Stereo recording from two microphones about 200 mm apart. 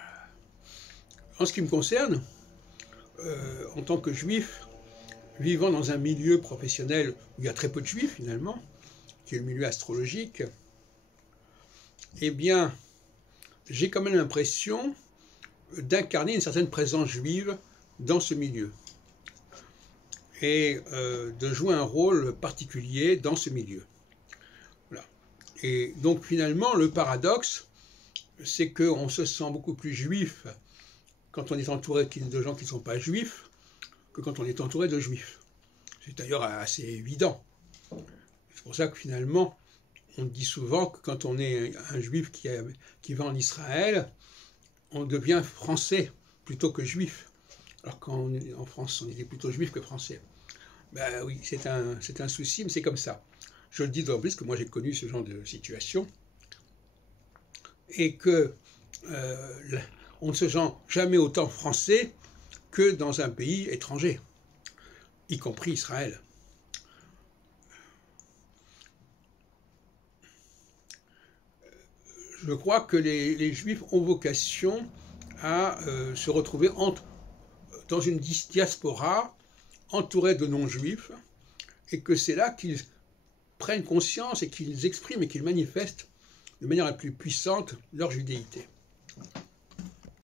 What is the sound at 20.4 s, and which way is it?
Speech, 5° right (ahead or behind).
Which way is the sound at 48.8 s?
15° left (ahead or behind).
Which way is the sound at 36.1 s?
5° right (ahead or behind).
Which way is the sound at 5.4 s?
5° right (ahead or behind).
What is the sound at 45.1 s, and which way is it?
Speech, 5° right (ahead or behind).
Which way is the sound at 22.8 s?
5° right (ahead or behind).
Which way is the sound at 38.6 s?
5° right (ahead or behind).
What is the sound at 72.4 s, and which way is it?
Speech, 5° right (ahead or behind).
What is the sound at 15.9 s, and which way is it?
Speech, 5° right (ahead or behind).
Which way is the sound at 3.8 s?
5° right (ahead or behind).